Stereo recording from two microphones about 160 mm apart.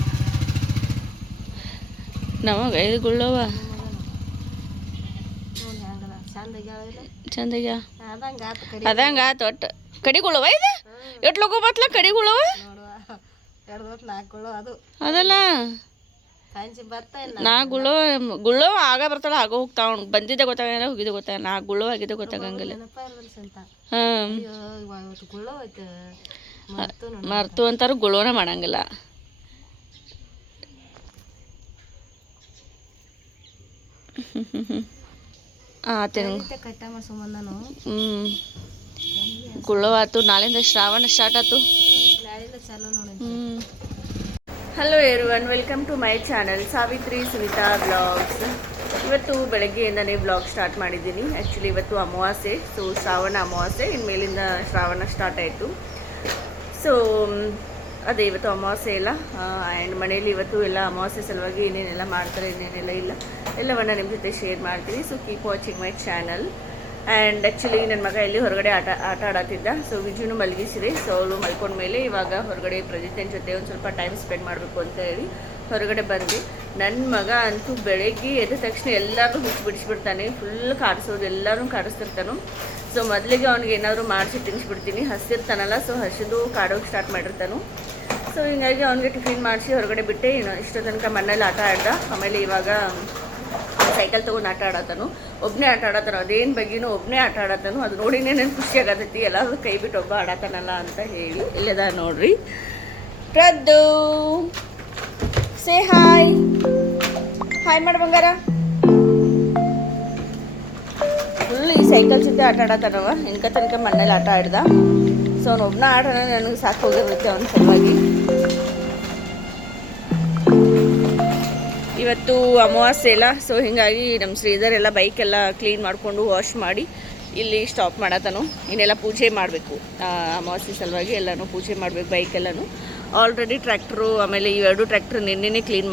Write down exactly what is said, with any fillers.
ನಮಗೆ ಐದು ಗುಳ್ಳವ ಚಂದಗ ಅದಂಗ ಆತು ಒಟ್ಟು ಕಡಿಗುಳವ ಇದು ಎಟ್ಲಗೋ ಬತ್ಲ ಕಡಿಗುಳವ ಅದಲ್ಲ ನಾ ಗುಳ್ಳೋ ಗುಳ್ಳೋ ಆಗ ಬರ್ತಾಳ ಆಗ ಹೋಗ್ತಾವ ಬಂದಿದ್ದೆ ಗೊತ್ತಾಗಲ್ಲ ಹೋಗಿದ್ದೆ ಗೊತ್ತಾಗ ನಾ ಗುಳ್ಳೋ ಆಗಿದ್ದೆ ಗೊತ್ತಾಗಂಗಿಲ್ಲ ಹಾಂ ಮರ್ತು ಅಂತಾರು ಗುಳ್ಳೋನ ಮಾಡಂಗಿಲ್ಲ ಗುಳ್ಳೋ ಆತು ನಾಳೆಯಿಂದ ಶ್ರಾವಣ ಸ್ಟಾರ್ಟ್ ಆಯ್ತು ಹ್ಞೂ hello everyone welcome to my channel Savitri Sunita blogs. ಇವತ್ತು ಬೆಳಗ್ಗೆಯಿಂದನೇ ಬ್ಲಾಗ್ ಸ್ಟಾರ್ಟ್ ಮಾಡಿದ್ದೀನಿ. ಆ್ಯಕ್ಚುಲಿ ಇವತ್ತು ಅಮಾವಾಸ್ಯೆ, ಸೊ ಶ್ರಾವಣ ಅಮಾವಾಸ್ಯೆ, ಇನ್ಮೇಲಿಂದ ಶ್ರಾವಣ ಸ್ಟಾರ್ಟ್ ಆಯಿತು. ಸೊ ಅದೇ ಇವತ್ತು ಅಮಾವಾಸ್ಯೆ ಇಲ್ಲ ಆ್ಯಂಡ್ ಮನೇಲಿ ಇವತ್ತು ಎಲ್ಲ ಅಮಾವಾಸ್ಯೆ ಸಲುವಾಗಿ ಏನೇನೆಲ್ಲ ಮಾಡ್ತಾರೆ ಏನೇನೆಲ್ಲ ಇಲ್ಲ ಎಲ್ಲವನ್ನು ನಿಮ್ಮ ಜೊತೆ ಶೇರ್ ಮಾಡ್ತೀನಿ. So keep watching my channel. And actually ನನ್ನ ಮಗ ಎಲ್ಲಿ ಹೊರಗಡೆ ಆಟ ಆಟ ಆಡತ್ತಿದ್ದ. ಸೊ ವಿಜುನು ಮಲಗಿಸಿದೆ. ಸೊ ಅವಳು ಮಲ್ಕೊಂಡ ಮೇಲೆ ಇವಾಗ ಹೊರಗಡೆ ಪ್ರಜಿತನ ಜೊತೆ ಒಂದು ಸ್ವಲ್ಪ ಟೈಮ್ ಸ್ಪೆಂಡ್ ಮಾಡಬೇಕು ಅಂತ ಹೇಳಿ ಹೊರಗಡೆ ಬಂದು ನನ್ನ ಮಗ ಅಂತೂ ಬೆಳಗ್ಗೆ ಎದ್ದ ತಕ್ಷಣ ಎಲ್ಲರೂ ಹುಚ್ಚು ಬಿಡಿಸ್ಬಿಡ್ತಾನೆ. ಫುಲ್ ಕಾಡಿಸೋದು, ಎಲ್ಲರೂ ಕಾಡಿಸ್ತಿರ್ತಾನು. ಸೊ ಮೊದಲಿಗೆ ಅವ್ನಿಗೆ ಏನಾದರೂ ಮಾಡಿಸಿ ತಿನ್ನಿಸ್ಬಿಡ್ತೀನಿ. ಹಸಿರ್ತಾನಲ್ಲ, ಸೊ ಹಸಿದು ಕಾಡೋಕೆ ಸ್ಟಾರ್ಟ್ ಮಾಡಿರ್ತಾನು. ಸೊ ಹೀಗಾಗಿ ಅವ್ನಿಗೆ ಟಿಫಿನ್ ಮಾಡಿಸಿ ಹೊರಗಡೆ ಬಿಟ್ಟೆ ಏನು ಇಷ್ಟೋ ತನಕ ಮನೇಲಿ ಆಟ ಆಡ್ದ. ಆಮೇಲೆ ಇವಾಗ ಸೈಕಲ್ ತೊಗೊಂಡು ಆಟ ಆಡತ್ತಾನು, ಒಬ್ಬನೇ ಆಟ ಆಡತ್ತಾನು. ಅದೇನು ಬಗ್ಗೆನೂ ಒಬ್ಬನೇ ಆಟ ಆಡತ್ತಾನು. ಅದು ನೋಡಿನೇ ನನಗೆ ಖುಷಿ ಆಗತೈತಿ, ಎಲ್ಲರೂ ಕೈ ಬಿಟ್ಟು ಒಬ್ಬ ಆಡತ್ತಾನಲ್ಲ ಅಂತ ಹೇಳಿ. ಇಲ್ಲದ ನೋಡ್ರಿ ಪ್ರದ್ದು ಸೇ ಹಾಯ್ ಹಾಯ್ ಮಾಡಿ ಬಂಗಾರ. ಫುಲ್ ಈ ಸೈಕಲ್ ಜೊತೆ ಆಟ ಆಡತ್ತಾನವ. ಇನ್ಕ ತನಕ ಮನೇಲಿ ಆಟ ಆಡ್ದ. ಸೊ ಅವ್ನು ಒಬ್ಬನ ಆಟನ ನನಗೆ ಸಾಕು ಹೋಗಿರುತ್ತೆ ಅವನ ಸಲುವಾಗಿ. ಇವತ್ತು ಅಮಾವಾಸ್ಯೆ ಇಲ್ಲ, ಸೊ ಹೀಗಾಗಿ ನಮ್ಮ ಶ್ರೀಧರ್ ಎಲ್ಲ ಬೈಕೆಲ್ಲ ಕ್ಲೀನ್ ಮಾಡಿಕೊಂಡು ವಾಶ್ ಮಾಡಿ ಇಲ್ಲಿ ಸ್ಟಾಪ್ ಮಾಡತ್ತಾನು. ಇನ್ನೆಲ್ಲ ಪೂಜೆ ಮಾಡಬೇಕು ಅಮಾವಾಸ್ಯೆ ಸಲುವಾಗಿ, ಎಲ್ಲನೂ ಪೂಜೆ ಮಾಡಬೇಕು ಬೈಕೆಲ್ಲನೂ. ಆಲ್ರೆಡಿ ಟ್ರ್ಯಾಕ್ಟ್ರು ಆಮೇಲೆ ಇವೆರಡು ಟ್ರ್ಯಾಕ್ಟ್ರ್ ನಿನ್ನೆನೇ ಕ್ಲೀನ್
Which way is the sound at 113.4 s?
20° left (ahead or behind).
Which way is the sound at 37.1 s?
20° left (ahead or behind).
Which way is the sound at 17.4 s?
15° left (ahead or behind).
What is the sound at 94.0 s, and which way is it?
A woman's voice, 15° left (ahead or behind).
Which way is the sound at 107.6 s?
20° left (ahead or behind).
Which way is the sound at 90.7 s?
10° left (ahead or behind).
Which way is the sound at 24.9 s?
5° right (ahead or behind).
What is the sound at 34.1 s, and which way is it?
Speech, 10° left (ahead or behind).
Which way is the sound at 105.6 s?
20° left (ahead or behind).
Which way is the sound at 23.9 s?
20° left (ahead or behind).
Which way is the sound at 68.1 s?
15° left (ahead or behind).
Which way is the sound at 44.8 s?
10° left (ahead or behind).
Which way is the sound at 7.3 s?
20° left (ahead or behind).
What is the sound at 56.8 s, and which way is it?
A woman's voice, 15° left (ahead or behind).